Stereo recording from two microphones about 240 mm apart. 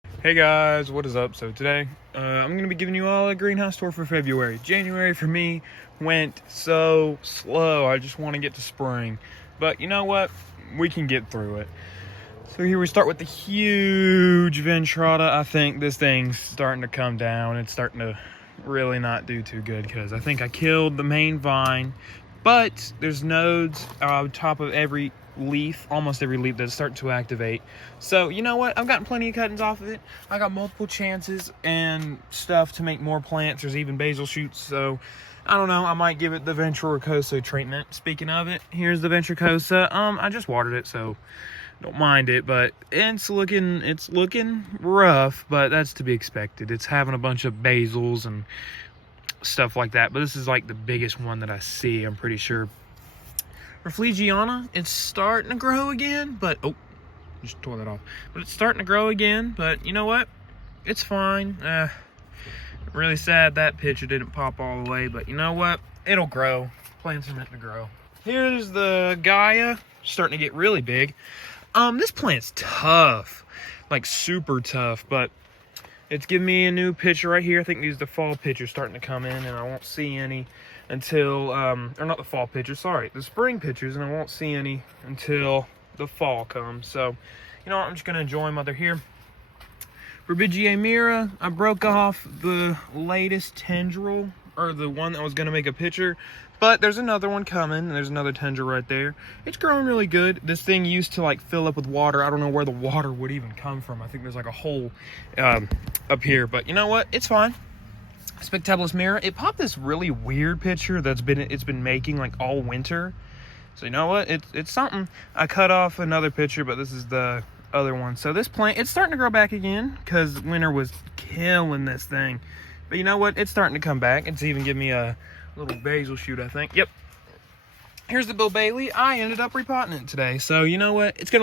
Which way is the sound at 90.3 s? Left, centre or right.
Centre.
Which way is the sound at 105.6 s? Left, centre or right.
Centre.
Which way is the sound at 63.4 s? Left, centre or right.
Centre.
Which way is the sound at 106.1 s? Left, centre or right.
Centre.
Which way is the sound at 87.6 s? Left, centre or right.
Centre.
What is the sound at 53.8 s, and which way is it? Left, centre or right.
Speech, centre.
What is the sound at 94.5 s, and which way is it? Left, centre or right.
Speech, centre.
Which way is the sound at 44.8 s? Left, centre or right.
Centre.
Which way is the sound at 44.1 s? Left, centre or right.
Right.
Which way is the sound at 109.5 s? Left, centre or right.
Centre.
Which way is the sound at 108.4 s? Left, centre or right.
Centre.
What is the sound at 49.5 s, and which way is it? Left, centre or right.
Speech, centre.